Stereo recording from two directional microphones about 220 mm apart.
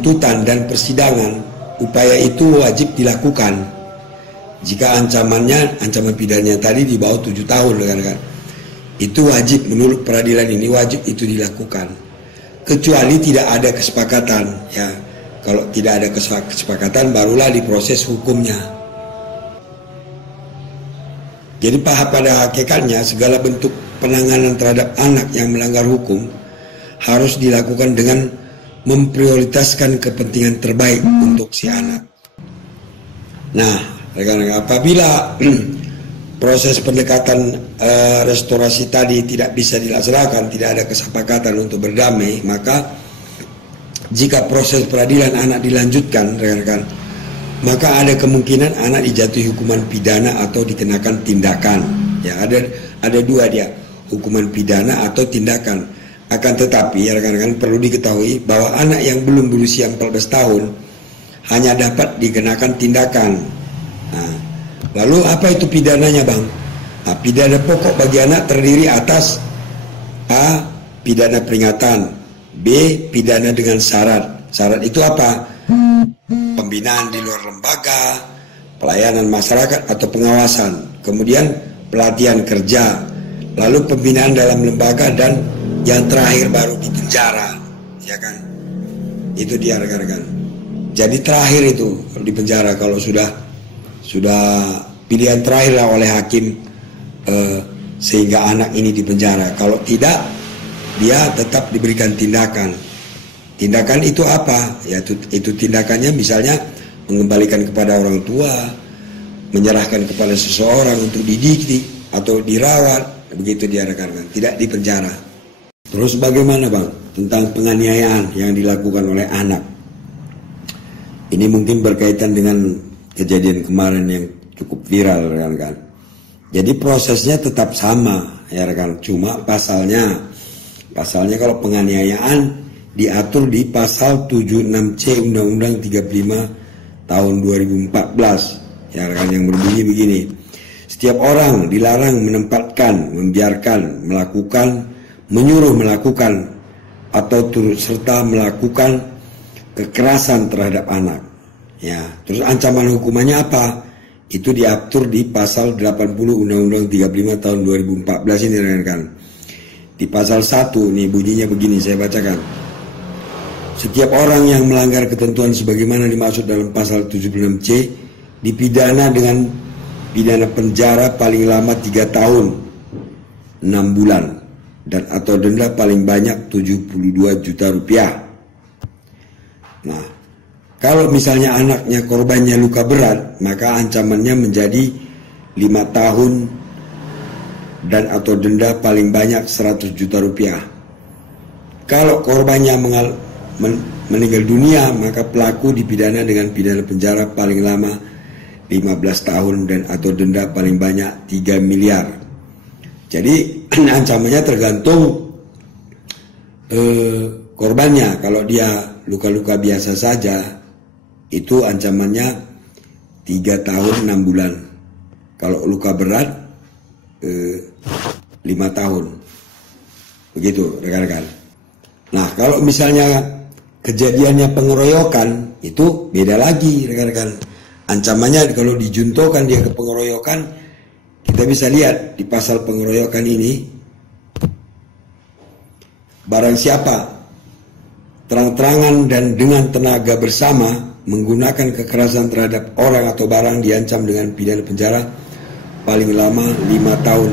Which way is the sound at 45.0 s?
40° right (ahead or behind).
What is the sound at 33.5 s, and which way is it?
A man's voice, 40° right (ahead or behind).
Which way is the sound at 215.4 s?
30° right (ahead or behind).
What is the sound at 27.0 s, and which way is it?
A man's voice, 40° right (ahead or behind).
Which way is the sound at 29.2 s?
45° right (ahead or behind).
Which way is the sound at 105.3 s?
25° right (ahead or behind).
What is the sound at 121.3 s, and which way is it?
A man's voice, 25° right (ahead or behind).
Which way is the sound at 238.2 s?
30° right (ahead or behind).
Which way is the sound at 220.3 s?
35° right (ahead or behind).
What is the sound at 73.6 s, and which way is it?
Speech, 45° right (ahead or behind).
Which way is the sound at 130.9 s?
40° right (ahead or behind).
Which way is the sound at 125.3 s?
40° right (ahead or behind).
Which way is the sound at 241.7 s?
25° right (ahead or behind).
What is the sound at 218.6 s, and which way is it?
A man's voice, 30° right (ahead or behind).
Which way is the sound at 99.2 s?
35° right (ahead or behind).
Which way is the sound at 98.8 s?
20° right (ahead or behind).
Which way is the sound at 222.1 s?
30° right (ahead or behind).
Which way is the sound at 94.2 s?
40° right (ahead or behind).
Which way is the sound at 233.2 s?
30° right (ahead or behind).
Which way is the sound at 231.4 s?
30° right (ahead or behind).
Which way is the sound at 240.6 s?
25° right (ahead or behind).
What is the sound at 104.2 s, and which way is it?
A man's voice, 45° right (ahead or behind).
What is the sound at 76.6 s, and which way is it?
Speech, 40° right (ahead or behind).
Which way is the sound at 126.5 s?
25° right (ahead or behind).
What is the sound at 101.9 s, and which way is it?
A man's voice, 45° right (ahead or behind).